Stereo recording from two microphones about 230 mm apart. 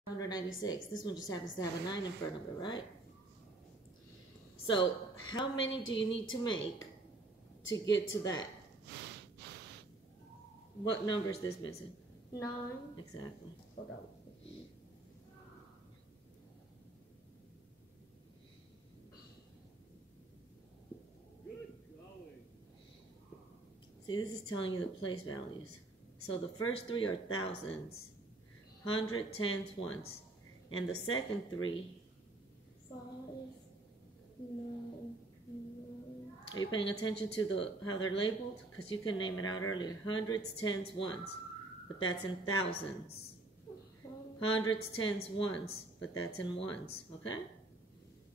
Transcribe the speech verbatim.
one hundred ninety-six. This one just happens to have a nine in front of it, right? So how many do you need to make to get to that? What number is this missing? Nine. Exactly. Hold on. See, this is telling you the place values. So the first three are thousands, hundred, tens, ones. And the second three... Five, nine, nine. Are you paying attention to the how they're labeled? Because you can name it out earlier. Hundreds, tens, ones. But that's in thousands. Hundreds, tens, ones. But that's in ones. Okay?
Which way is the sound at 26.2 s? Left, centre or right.
Left.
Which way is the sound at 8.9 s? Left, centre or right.
Right.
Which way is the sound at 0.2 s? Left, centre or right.
Centre.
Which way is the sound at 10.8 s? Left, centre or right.
Centre.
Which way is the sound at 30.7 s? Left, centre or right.
Left.